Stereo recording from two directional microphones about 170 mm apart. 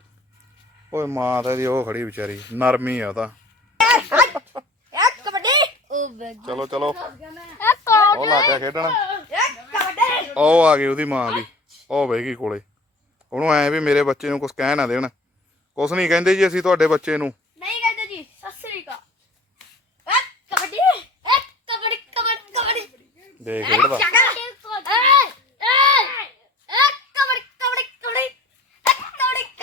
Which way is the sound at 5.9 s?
45° right (ahead or behind).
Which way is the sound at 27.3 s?
20° right (ahead or behind).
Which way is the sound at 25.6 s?
30° right (ahead or behind).